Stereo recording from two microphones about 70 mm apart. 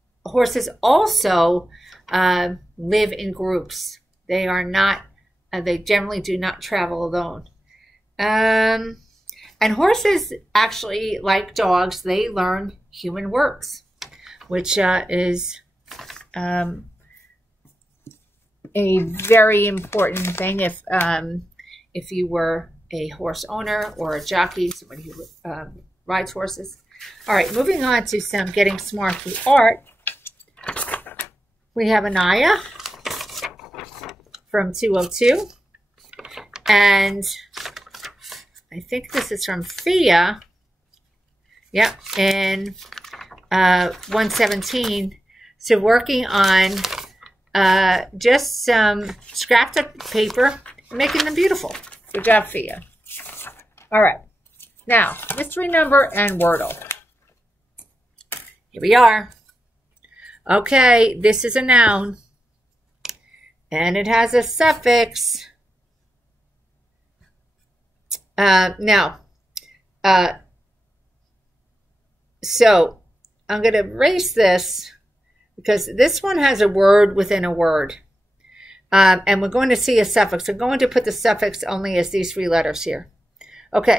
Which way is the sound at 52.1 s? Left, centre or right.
Left.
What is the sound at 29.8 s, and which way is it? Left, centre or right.
Tick-tock, left.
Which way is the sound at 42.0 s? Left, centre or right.
Centre.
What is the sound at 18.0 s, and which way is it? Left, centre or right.
Speech, left.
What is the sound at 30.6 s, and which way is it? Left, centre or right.
Keys jangling, centre.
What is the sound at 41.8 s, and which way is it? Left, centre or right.
Speech, centre.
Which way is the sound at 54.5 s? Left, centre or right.
Left.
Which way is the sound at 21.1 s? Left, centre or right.
Centre.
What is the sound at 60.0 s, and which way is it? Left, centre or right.
A woman's voice, centre.